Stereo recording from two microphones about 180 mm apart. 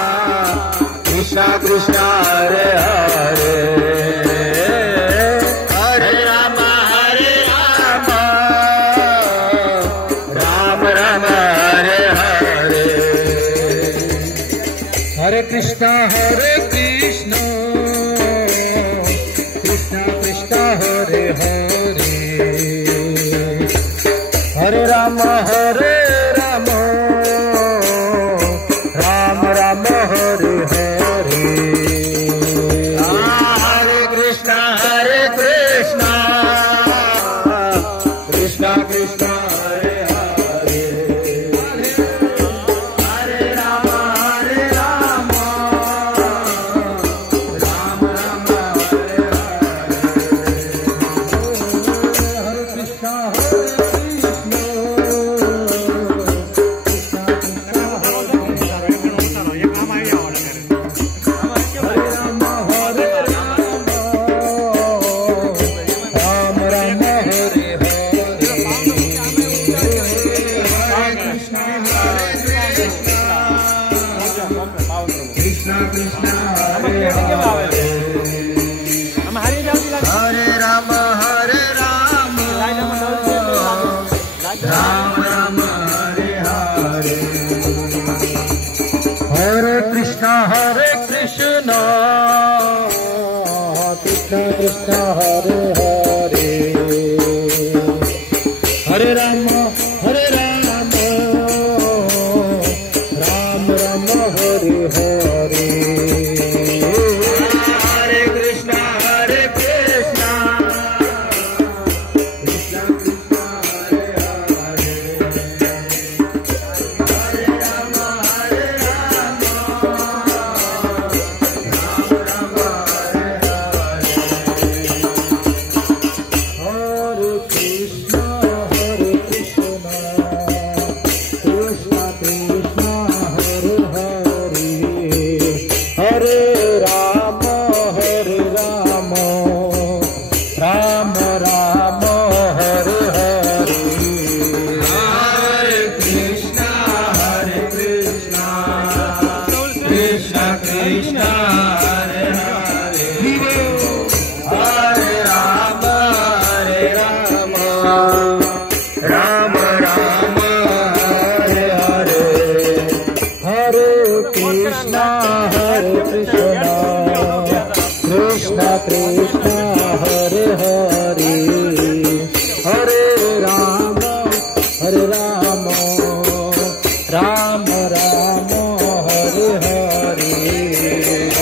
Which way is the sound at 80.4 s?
20° left (ahead or behind).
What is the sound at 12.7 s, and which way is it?
Music, 35° left (ahead or behind).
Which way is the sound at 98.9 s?
40° left (ahead or behind).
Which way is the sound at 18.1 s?
60° left (ahead or behind).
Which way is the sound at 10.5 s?
15° right (ahead or behind).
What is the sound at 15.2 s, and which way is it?
Music, 65° left (ahead or behind).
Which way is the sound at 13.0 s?
50° left (ahead or behind).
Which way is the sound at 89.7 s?
20° left (ahead or behind).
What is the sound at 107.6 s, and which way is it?
Music, 40° left (ahead or behind).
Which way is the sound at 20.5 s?
60° left (ahead or behind).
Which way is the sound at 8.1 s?
10° right (ahead or behind).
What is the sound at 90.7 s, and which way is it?
Music, 25° left (ahead or behind).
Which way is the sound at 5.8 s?
25° left (ahead or behind).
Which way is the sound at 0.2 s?
20° right (ahead or behind).